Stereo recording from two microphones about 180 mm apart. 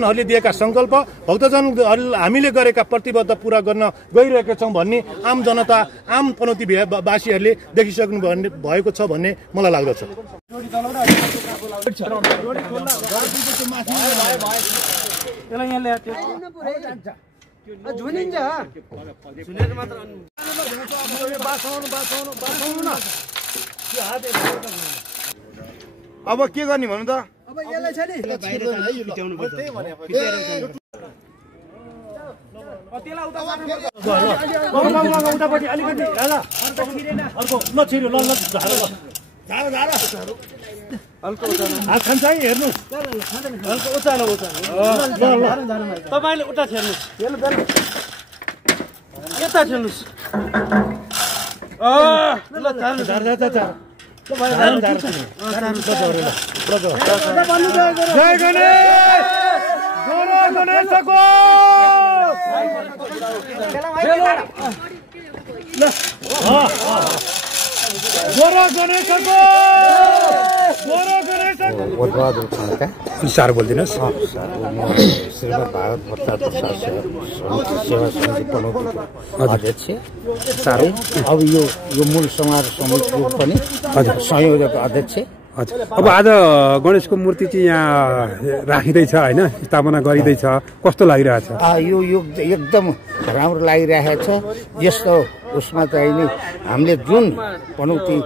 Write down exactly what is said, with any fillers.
हरूले दिएका संकल्प भक्तजन हामीले गरेका प्रतिबद्धता पूरा गर्न गइरहेका छौं भन्ने आम जनता आम पनौती वासीहरूले देखिसक्नु भएको छ भन्ने मलाई लाग्दछ। अब के गर्ने भन्नु त? अब यसलाई छ नि उतापट्टि अलिकति ल छिर्यो ल ल झार झार हल्को हात खान्छ है हेर्नु हल्को उचालो उचालो तपाईले उता छेर्नुस् यता छेर्नुस् अ ल झार झार झार झार जय गणेश गोरो गणेशको गोरो गणेशको गोरो गणेशको वडबहादुर खाँडका विचार बोल्दिनुहोस्। श्रीमद् भागवत प्रचार प्रसार सेवा समिति पनौतीको अध्यक्ष साह्रै अब यो यो मूल समाज समितिको पनि संयोजक अध्यक्ष। अब आज गणेशको मूर्ति चाहिँ यहाँ राखिँदैछ होइन, स्थापना गरिँदैछ, कस्तो लागिरहेछ? यो यो एकदम राम्रो लागिरहेछ। यस्तो उसमा चाहिँ नि हामीले जुन पनौती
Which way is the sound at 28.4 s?
45° right (ahead or behind).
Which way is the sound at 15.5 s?
15° left (ahead or behind).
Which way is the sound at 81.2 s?
35° left (ahead or behind).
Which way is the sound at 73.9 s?
20° left (ahead or behind).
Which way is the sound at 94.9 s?
30° left (ahead or behind).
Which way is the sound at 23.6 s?
5° right (ahead or behind).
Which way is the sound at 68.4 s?
30° right (ahead or behind).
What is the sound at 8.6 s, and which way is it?
Speech, 20° right (ahead or behind).